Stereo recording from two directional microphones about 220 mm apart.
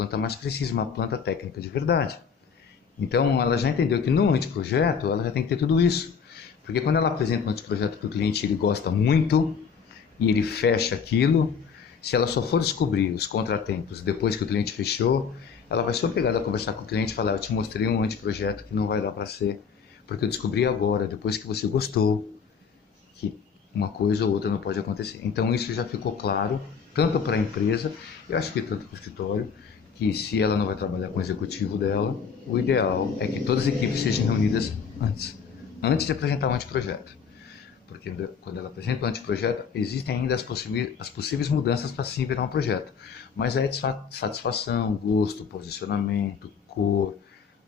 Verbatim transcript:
planta mais precisa, uma planta técnica de verdade. Então, ela já entendeu que no anteprojeto, ela já tem que ter tudo isso. Porque quando ela apresenta um anteprojeto para o cliente, ele gosta muito, e ele fecha aquilo, se ela só for descobrir os contratempos depois que o cliente fechou, ela vai ser obrigada a conversar com o cliente e falar, eu te mostrei um anteprojeto que não vai dar para ser, porque eu descobri agora, depois que você gostou, que uma coisa ou outra não pode acontecer. Então isso já ficou claro, tanto para a empresa, eu acho que tanto para o escritório, que se ela não vai trabalhar com o executivo dela, o ideal é que todas as equipes sejam reunidas antes, antes de apresentar um anteprojeto. Porque quando ela apresenta um anteprojeto, existem ainda as, as possíveis mudanças para sim virar um projeto. Mas é de satisfação, gosto, posicionamento, cor,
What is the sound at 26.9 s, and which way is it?
Speech, 50° left (ahead or behind).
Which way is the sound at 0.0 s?
45° left (ahead or behind).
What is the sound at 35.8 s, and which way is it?
Speech, 50° left (ahead or behind).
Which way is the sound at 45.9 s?
50° left (ahead or behind).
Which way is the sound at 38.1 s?
50° left (ahead or behind).